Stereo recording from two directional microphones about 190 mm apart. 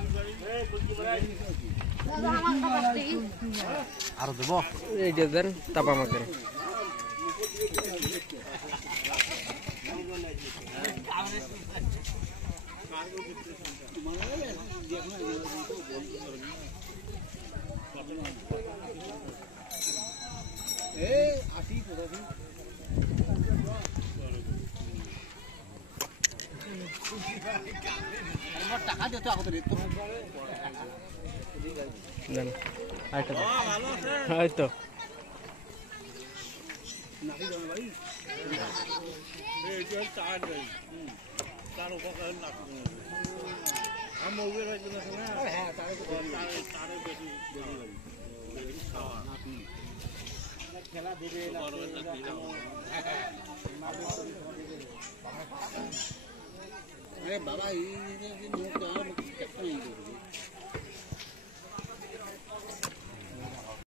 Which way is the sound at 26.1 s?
35° right (ahead or behind).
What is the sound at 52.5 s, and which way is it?
Speech, 45° right (ahead or behind).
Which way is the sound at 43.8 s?
45° right (ahead or behind).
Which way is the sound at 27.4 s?
50° right (ahead or behind).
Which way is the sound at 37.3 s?
45° right (ahead or behind).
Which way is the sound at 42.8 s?
30° right (ahead or behind).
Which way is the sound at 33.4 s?
40° right (ahead or behind).